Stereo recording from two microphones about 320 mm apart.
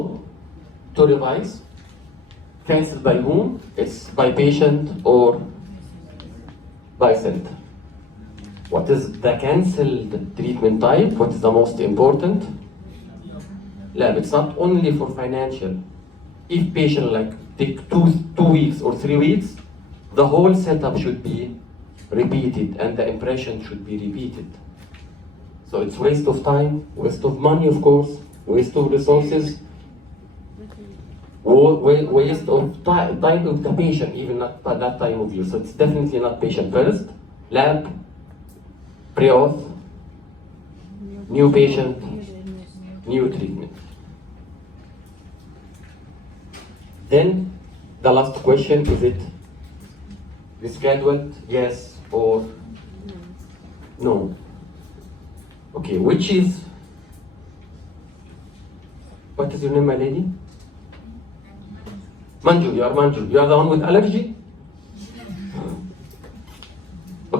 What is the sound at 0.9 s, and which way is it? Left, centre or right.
Speech, centre.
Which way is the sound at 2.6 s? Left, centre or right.
Centre.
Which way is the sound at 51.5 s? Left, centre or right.
Centre.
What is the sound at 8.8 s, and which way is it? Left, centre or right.
Speech, centre.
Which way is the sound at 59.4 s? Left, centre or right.
Centre.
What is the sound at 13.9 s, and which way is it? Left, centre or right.
Speech, centre.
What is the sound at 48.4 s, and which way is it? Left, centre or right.
Speech, right.